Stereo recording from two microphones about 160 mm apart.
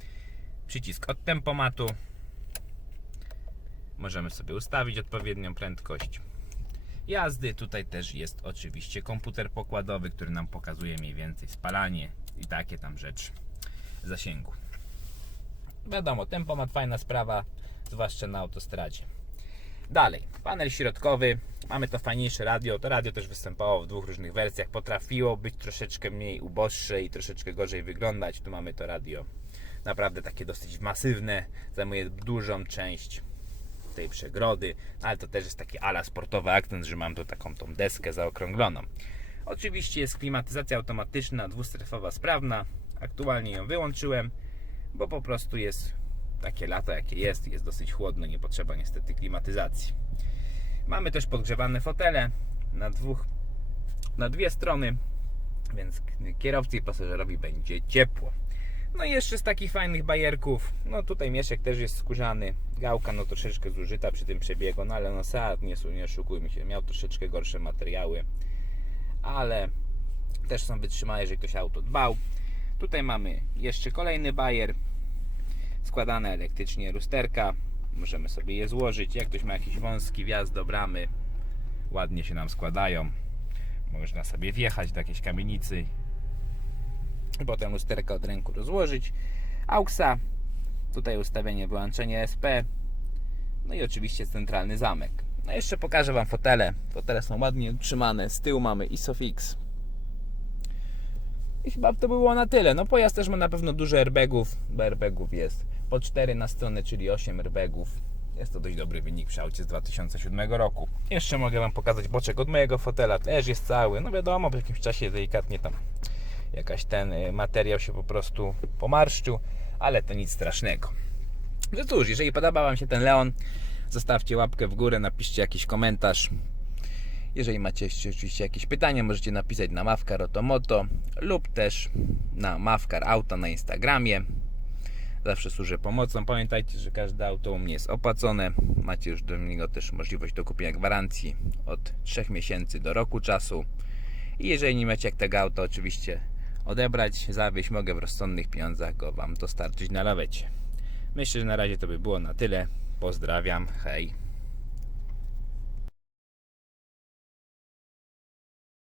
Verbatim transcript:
Przycisk od tempomatu. Możemy sobie ustawić odpowiednią prędkość jazdy. Tutaj też jest oczywiście komputer pokładowy, który nam pokazuje mniej więcej spalanie i takie tam rzeczy zasięgu. Wiadomo, tempomat fajna sprawa, zwłaszcza na autostradzie. Dalej, panel środkowy. Mamy to fajniejsze radio. To radio też występowało w dwóch różnych wersjach. Potrafiło być troszeczkę mniej uboższe i troszeczkę gorzej wyglądać. Tu mamy to radio naprawdę takie dosyć masywne. Zajmuje dużą część tej przegrody, ale to też jest taki ala sportowy akcent, że mam tu taką tą deskę zaokrągloną. Oczywiście jest klimatyzacja automatyczna, dwustrefowa, sprawna. Aktualnie ją wyłączyłem, bo po prostu jest takie lato jakie jest, jest dosyć chłodno, nie potrzeba niestety klimatyzacji. Mamy też podgrzewane fotele na dwóch, na dwie strony, więc kierowcy i pasażerowi będzie ciepło. No i jeszcze z takich fajnych bajerków, no tutaj mieszek też jest skórzany, gałka no troszeczkę zużyta przy tym przebiegu, no ale no Seat, nie, nie oszukujmy się, miał troszeczkę gorsze materiały, ale też są wytrzymałe, jeżeli ktoś auto dbał. Tutaj mamy jeszcze kolejny bajer, składane elektrycznie lusterka, możemy sobie je złożyć, jak ktoś ma jakiś wąski wjazd do bramy, ładnie się nam składają, można sobie wjechać do jakiejś kamienicy i potem lusterkę od ręku rozłożyć. AUXa, tutaj ustawienie, wyłączenie S P, no i oczywiście centralny zamek. No jeszcze pokażę Wam fotele. Fotele są ładnie utrzymane, z tyłu mamy ISOFIX. I chyba to było na tyle. No pojazd też ma na pewno dużo airbagów, bo airbagów jest po cztery na stronę, czyli osiem airbagów. Jest to dość dobry wynik przy aucie z dwa tysiące siódmego roku. Jeszcze mogę Wam pokazać boczek od mojego fotela, też jest cały. No wiadomo, w jakimś czasie delikatnie tam jakaś ten materiał się po prostu pomarszczył, ale to nic strasznego. No cóż, jeżeli podobał Wam się ten Leon, zostawcie łapkę w górę, napiszcie jakiś komentarz. Jeżeli macie oczywiście jakieś pytania, możecie napisać na Mawkar Otomoto lub też na Mawkar Auto na Instagramie. Zawsze służę pomocą. Pamiętajcie, że każde auto u mnie jest opłacone. Macie już do niego też możliwość do kupienia gwarancji od trzech miesięcy do roku czasu. I jeżeli nie macie jak tego auta oczywiście odebrać, zawieźć, mogę w rozsądnych pieniądzach go Wam dostarczyć na lawecie. Myślę, że na razie to by było na tyle. Pozdrawiam, hej.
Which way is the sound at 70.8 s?
10° right (ahead or behind).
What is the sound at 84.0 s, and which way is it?
Speech, centre (ahead or behind).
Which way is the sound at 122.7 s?
5° left (ahead or behind).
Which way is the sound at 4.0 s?
5° right (ahead or behind).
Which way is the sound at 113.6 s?
Centre (ahead or behind).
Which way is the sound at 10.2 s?
15° left (ahead or behind).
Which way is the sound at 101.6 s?
55° left (ahead or behind).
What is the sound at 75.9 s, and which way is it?
Speech, 20° right (ahead or behind).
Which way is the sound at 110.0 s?
5° left (ahead or behind).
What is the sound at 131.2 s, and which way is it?
A man's voice, 15° right (ahead or behind).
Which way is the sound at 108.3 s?
50° left (ahead or behind).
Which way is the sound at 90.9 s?
15° right (ahead or behind).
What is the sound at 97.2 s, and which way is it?
Speech, 45° left (ahead or behind).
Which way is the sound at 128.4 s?
15° left (ahead or behind).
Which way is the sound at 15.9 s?
35° left (ahead or behind).